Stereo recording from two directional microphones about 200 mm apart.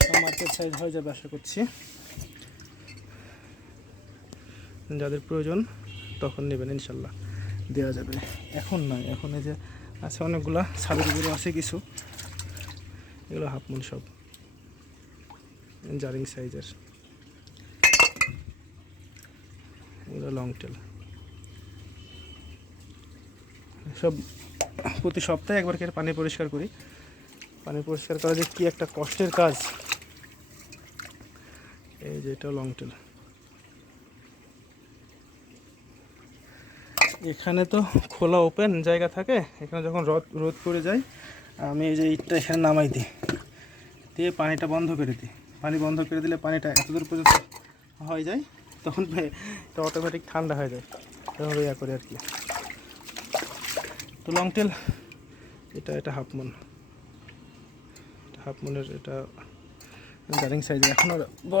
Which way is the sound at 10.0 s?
Centre (ahead or behind).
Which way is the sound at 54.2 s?
5° left (ahead or behind).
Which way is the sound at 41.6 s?
Centre (ahead or behind).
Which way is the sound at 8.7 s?
25° left (ahead or behind).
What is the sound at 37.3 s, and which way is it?
Speech, 30° left (ahead or behind).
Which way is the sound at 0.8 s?
20° left (ahead or behind).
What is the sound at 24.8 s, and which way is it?
Speech, centre (ahead or behind).